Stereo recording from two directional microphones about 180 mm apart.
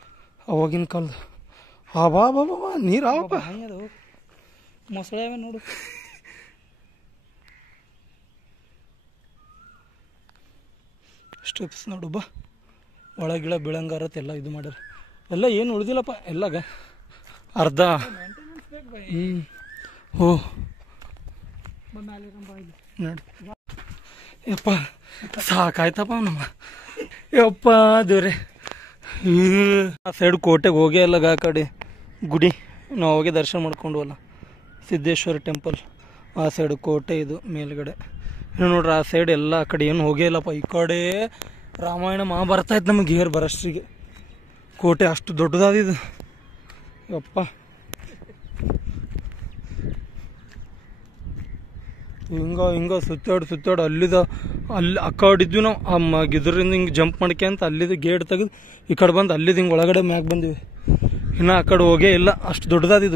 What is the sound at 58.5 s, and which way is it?
Speech, 50° left (ahead or behind).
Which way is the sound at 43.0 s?
30° left (ahead or behind).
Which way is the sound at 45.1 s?
10° left (ahead or behind).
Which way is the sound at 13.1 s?
15° left (ahead or behind).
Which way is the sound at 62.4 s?
25° left (ahead or behind).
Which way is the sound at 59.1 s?
10° left (ahead or behind).